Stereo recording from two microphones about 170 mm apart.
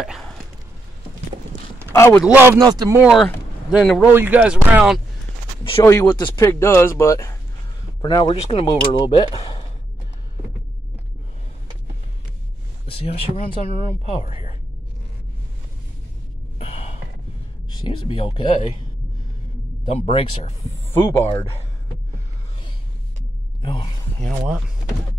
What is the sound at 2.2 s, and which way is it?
Speech, 15° right (ahead or behind).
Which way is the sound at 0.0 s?
Centre (ahead or behind).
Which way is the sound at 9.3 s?
35° left (ahead or behind).